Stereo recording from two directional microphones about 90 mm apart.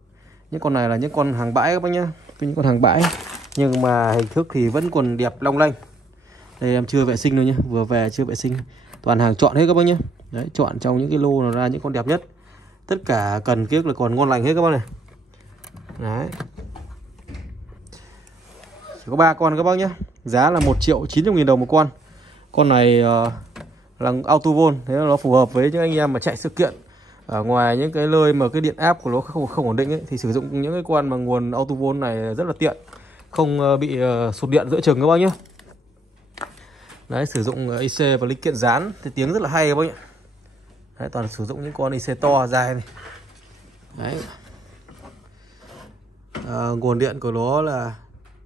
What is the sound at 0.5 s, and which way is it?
Speech, 40° right (ahead or behind).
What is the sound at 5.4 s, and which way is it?
A man's voice, 20° right (ahead or behind).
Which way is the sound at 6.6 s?
45° right (ahead or behind).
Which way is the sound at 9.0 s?
55° right (ahead or behind).